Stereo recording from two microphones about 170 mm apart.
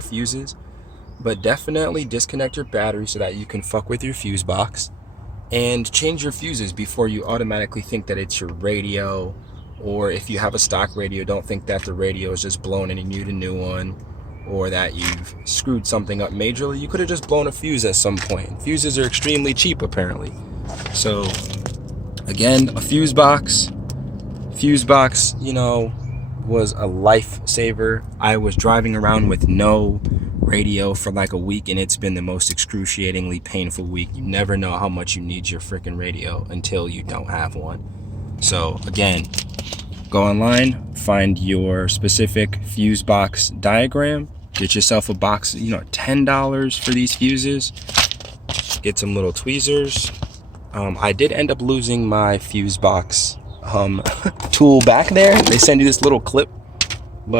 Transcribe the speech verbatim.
fuses, but definitely disconnect your battery so that you can fuck with your fuse box, and change your fuses before you automatically think that it's your radio. Or if you have a stock radio, don't think that the radio is just blown and you need a new one, or that you've screwed something up majorly. You could have just blown a fuse at some point. Fuses are extremely cheap apparently. So again, a fuse box. Fuse box, you know, was a lifesaver. I was driving around with no radio for like a week, and it's been the most excruciatingly painful week. You never know how much you need your freaking radio until you don't have one. So again, go online, find your specific fuse box diagram, get yourself a box, you know, ten dollars for these fuses, get some little tweezers. Um, I did end up losing my fuse box um, tool back there. They send you this little clip, but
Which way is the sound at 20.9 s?
30° left (ahead or behind).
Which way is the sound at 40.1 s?
5° left (ahead or behind).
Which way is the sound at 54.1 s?
25° right (ahead or behind).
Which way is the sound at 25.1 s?
15° right (ahead or behind).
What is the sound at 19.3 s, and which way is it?
Speech, 20° left (ahead or behind).